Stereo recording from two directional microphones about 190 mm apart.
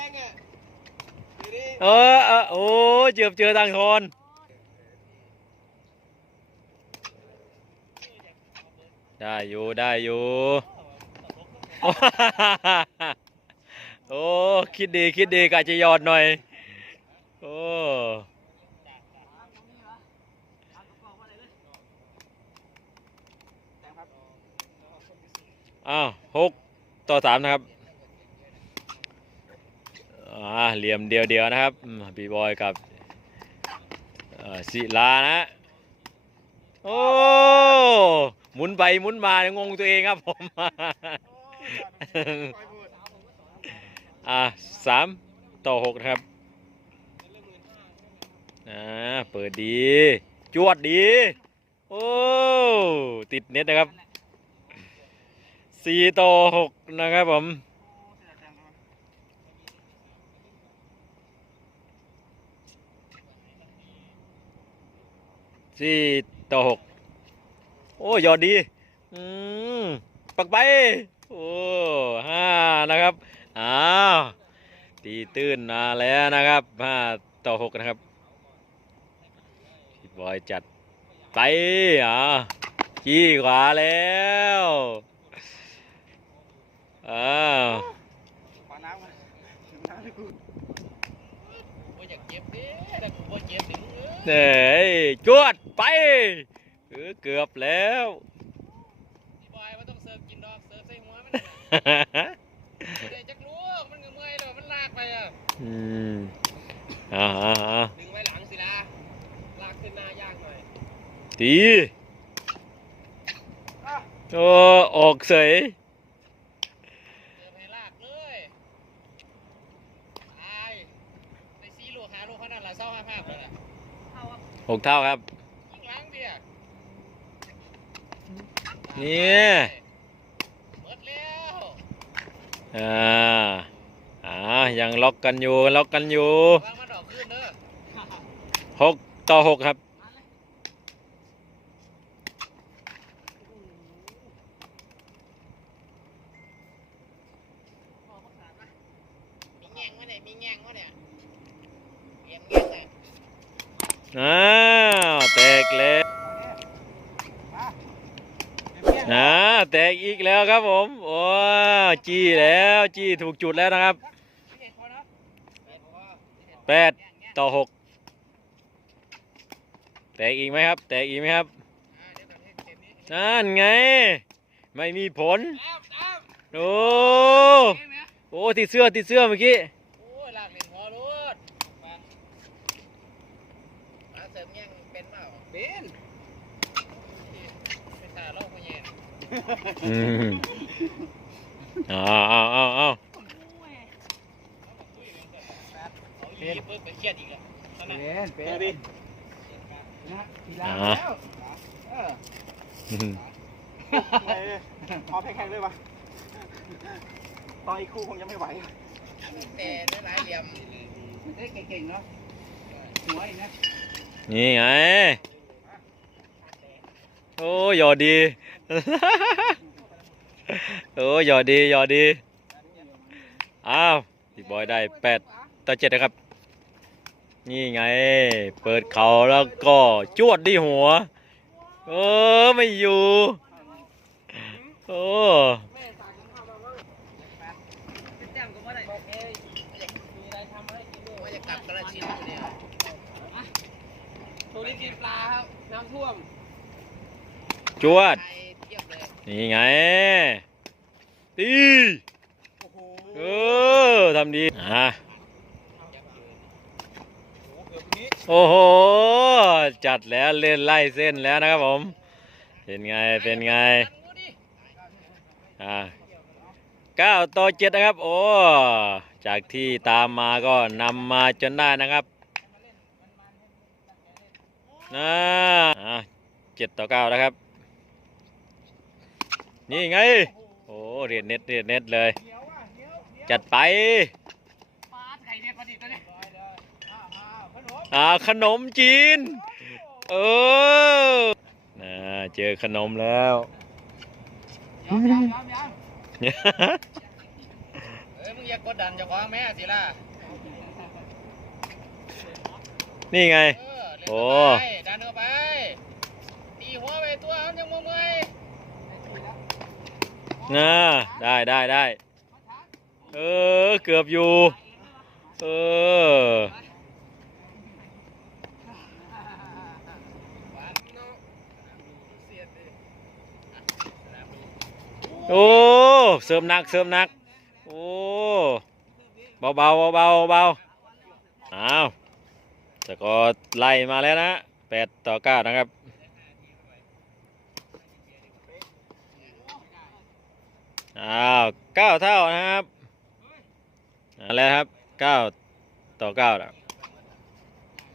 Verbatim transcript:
เออเออโอ้เจือบเจอตังทอนได้อยู่ได้อยู่โอ้คิดดีคิดดีกะจะหยอดหน่อยโอ้อ้าวหกต่อสามนะครับอ่าเหลี่ยมเดียวเดียวนะครับบีบอยกับศิลานะโอ้หมุนไปหมุนมางงตัวเองครับผมอ่าสามต่อหกนะครับอ่าเปิดดีจวดดีโอ้ติดเน็ตนะครับสี่ต่อหกนะครับผมสี่ต่อหกโอ้ยอดดีอืมปักไปโอ้ห้านะครับอ้าวตีตื้นมาแล้วนะครับห้าต่อหกนะครับพี่บอยจัดไปอ่าขี้ขวาแล้วอ้าวขวาน้ำน้ำให้กูโอ้ยอยากเจ็บดิแต่กูโอ้ยเจ็บถึงเฮ้ยจวดไปเออเกือบแล้วพี่บอยว่าต้องเสิร์ฟกินดอกเสิร์ฟใส่หัวมันเดี๋ยวจะรู้มันเมื่อยเลยมันลากไปอ่ะอืมอ่าดึงไว้หลังสิละลากขึ้นหน้ายากหน่อยตีโอ้ออกเสยเจอไปลากเลยตายในซีลูกหาลูกขนาดละเศร้าห้าภาพเลยหกเท่าครับยิงล้างเดียนี่หมดแล้วอ่าอ่ายังล็อกกันอยู่ล็อกกันอยู่หกต่อหกครับมีแง่งวะเนี่ยมีแง่งวะเนี่ยเลี้ยงแง่งเลยอ้าวแตกแล้วนะแตกอีกแล้วครับผมโอ้จี้แล้วจี้ถูกจุดแล้วนะครับแปดต่อหกแตกอีกไหมครับแตกอีกไหมครับนั่นไงไม่มีผลโอ้โอ้ติดเสื้อติดเสื้อเมื่อกี้ เสริมยังเป็นเปล่าเป็นไปตาโลกพวกนี้อืมอ๋ออ๋ออ๋ออ๋อเป็นไปเครียดอีกแล้วเป็นเป็นดินะทีละแล้วเออพอแข่งเลยปะตอนอีกคู่คงยังไม่ไหวแต่ได้หลายเหลี่ยมได้เก่งๆเนาะหัวอีกนะนี่ไงโอ้ยอดดีโอ้ยอดดียอดดีอ้าวพี่บอยได้แปดต่อเจ็ดนะครับนี่ไงเปิดเข่าแล้วก็จวดที่หัวเออไม่อยู่โอ้โทรกินปลาครับน้ำท่วมจวดนี่ไงตีเออทำดีอ่ะโอ้โหจัดแล้วเล่นไล่เส้นแล้วนะครับผมเป็นไงเป็นไงอ่ะเก้าต่อเจ็ดนะครับโอ้จากที่ตามมาก็นำมาจนได้นะครับนะเจ็ดต่อเก้านะครับนี่ไงโอ้เรียนเน็ตเรียนเน็ตเลยจัดไปอ่าขนมจีนเออนะเจอขนมแล้วเออมึงอย่ากดดันจะคว้าแม่สิล่ะนี่ไงโอ้ดันเข้าไปตีหัวไปตัวมันยังมือน่าได้ได้ได้เออเกือบอยู่เออโอ้เสริมหนักเสริมหนักโอ้เบาเบาเบาเบาอ้าวแต่ก็ไล่มาแล้วนะแปดต่อเก้านะครับอ้าวเก้าเท่านะครับอะไรครับเก้าต่อเก้าแล้ว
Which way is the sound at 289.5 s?
Centre (ahead or behind).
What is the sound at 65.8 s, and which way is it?
Speech, 10° left (ahead or behind).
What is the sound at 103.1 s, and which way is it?
Vehicle, 55° right (ahead or behind).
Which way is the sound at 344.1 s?
Centre (ahead or behind).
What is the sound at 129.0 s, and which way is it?
Speech, centre (ahead or behind).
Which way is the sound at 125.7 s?
45° right (ahead or behind).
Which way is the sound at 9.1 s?
Centre (ahead or behind).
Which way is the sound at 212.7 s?
45° right (ahead or behind).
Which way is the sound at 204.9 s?
40° right (ahead or behind).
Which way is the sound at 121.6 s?
45° right (ahead or behind).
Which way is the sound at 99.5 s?
50° right (ahead or behind).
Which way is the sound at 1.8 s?
10° left (ahead or behind).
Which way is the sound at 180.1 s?
45° right (ahead or behind).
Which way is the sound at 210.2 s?
50° right (ahead or behind).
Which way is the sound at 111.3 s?
5° left (ahead or behind).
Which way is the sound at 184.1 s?
50° right (ahead or behind).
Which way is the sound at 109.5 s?
45° right (ahead or behind).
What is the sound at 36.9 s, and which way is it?
Speech, 5° left (ahead or behind).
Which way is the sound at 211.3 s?
45° right (ahead or behind).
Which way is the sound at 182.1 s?
30° right (ahead or behind).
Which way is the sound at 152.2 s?
40° right (ahead or behind).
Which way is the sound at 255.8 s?
35° right (ahead or behind).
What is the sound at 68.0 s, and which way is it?
Speech, 15° left (ahead or behind).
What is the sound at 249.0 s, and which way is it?
Speech, centre (ahead or behind).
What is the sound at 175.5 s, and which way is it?
Speech, 35° right (ahead or behind).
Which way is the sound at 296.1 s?
Centre (ahead or behind).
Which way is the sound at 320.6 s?
55° right (ahead or behind).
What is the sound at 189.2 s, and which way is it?
Speech, 30° right (ahead or behind).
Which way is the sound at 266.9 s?
Centre (ahead or behind).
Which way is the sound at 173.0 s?
5° left (ahead or behind).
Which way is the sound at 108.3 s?
45° right (ahead or behind).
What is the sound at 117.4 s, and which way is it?
Vehicle, 45° right (ahead or behind).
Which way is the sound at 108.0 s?
45° right (ahead or behind).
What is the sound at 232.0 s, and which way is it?
Speech, centre (ahead or behind).